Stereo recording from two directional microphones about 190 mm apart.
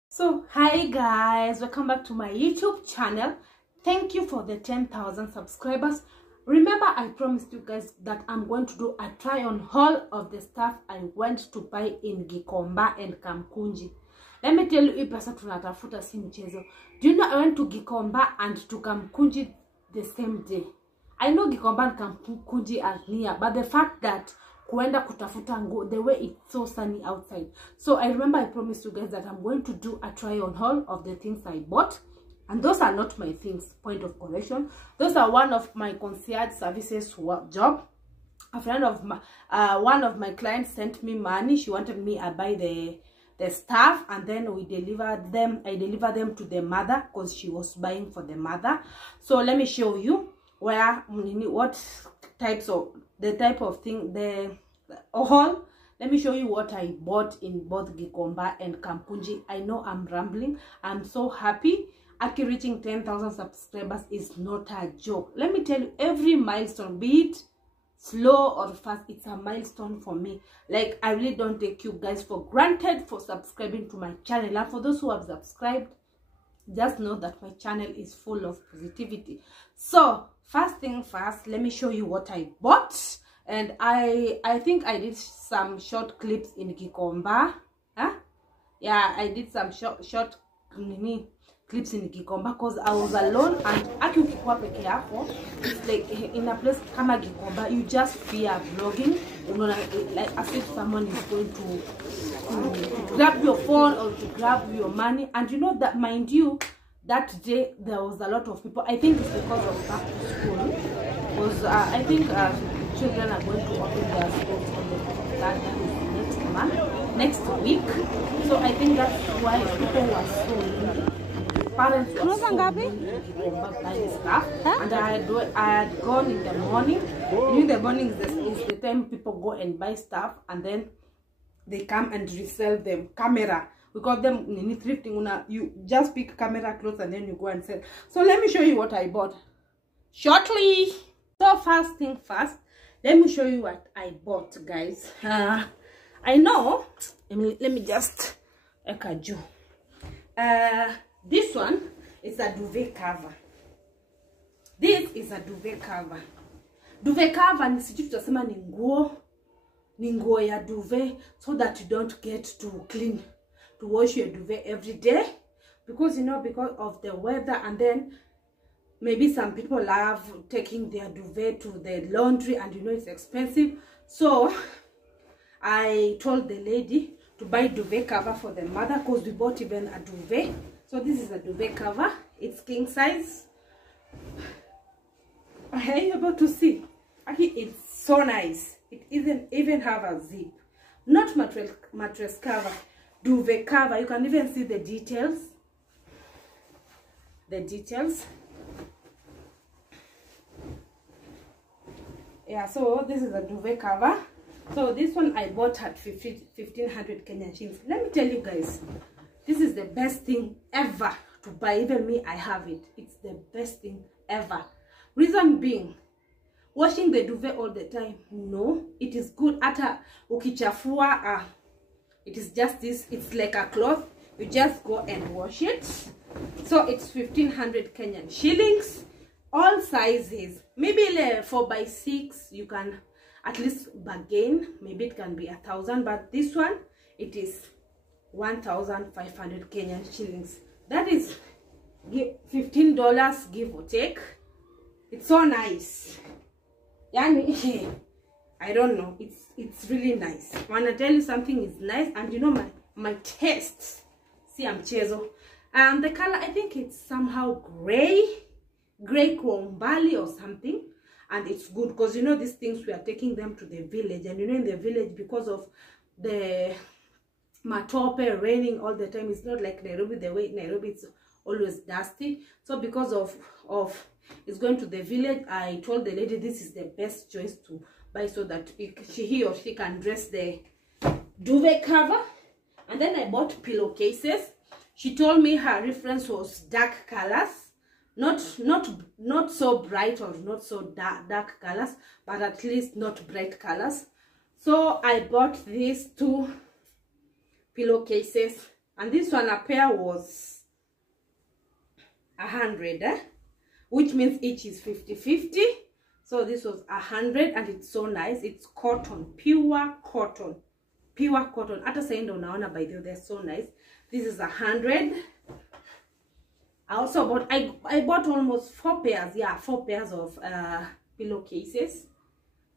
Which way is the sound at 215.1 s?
Centre (ahead or behind).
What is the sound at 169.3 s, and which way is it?
Speech, centre (ahead or behind).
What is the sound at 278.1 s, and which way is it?
A woman's voice, 5° right (ahead or behind).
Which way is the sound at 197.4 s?
Centre (ahead or behind).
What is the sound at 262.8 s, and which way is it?
A woman's voice, centre (ahead or behind).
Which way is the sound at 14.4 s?
5° left (ahead or behind).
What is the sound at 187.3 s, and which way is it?
A woman's voice, 10° right (ahead or behind).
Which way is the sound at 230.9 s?
Centre (ahead or behind).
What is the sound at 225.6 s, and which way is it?
A woman's voice, 5° right (ahead or behind).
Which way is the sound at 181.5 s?
Centre (ahead or behind).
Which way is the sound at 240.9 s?
10° right (ahead or behind).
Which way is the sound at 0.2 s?
10° left (ahead or behind).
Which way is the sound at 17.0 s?
5° left (ahead or behind).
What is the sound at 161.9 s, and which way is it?
Speech, centre (ahead or behind).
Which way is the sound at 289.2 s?
Centre (ahead or behind).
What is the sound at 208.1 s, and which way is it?
A woman's voice, 10° right (ahead or behind).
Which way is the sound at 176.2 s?
Centre (ahead or behind).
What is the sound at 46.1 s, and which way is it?
A woman's voice, 10° left (ahead or behind).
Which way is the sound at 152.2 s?
15° right (ahead or behind).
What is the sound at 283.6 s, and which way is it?
A woman's voice, 5° right (ahead or behind).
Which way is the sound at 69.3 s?
10° left (ahead or behind).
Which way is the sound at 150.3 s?
15° right (ahead or behind).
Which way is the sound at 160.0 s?
Centre (ahead or behind).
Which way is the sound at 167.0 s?
Centre (ahead or behind).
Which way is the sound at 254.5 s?
10° right (ahead or behind).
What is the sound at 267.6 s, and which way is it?
A woman's voice, centre (ahead or behind).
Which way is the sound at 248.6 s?
Centre (ahead or behind).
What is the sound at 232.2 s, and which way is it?
Speech, 5° right (ahead or behind).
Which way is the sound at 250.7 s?
Centre (ahead or behind).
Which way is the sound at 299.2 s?
Centre (ahead or behind).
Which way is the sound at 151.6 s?
25° right (ahead or behind).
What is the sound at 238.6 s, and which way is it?
Speech, centre (ahead or behind).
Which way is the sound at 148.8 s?
5° left (ahead or behind).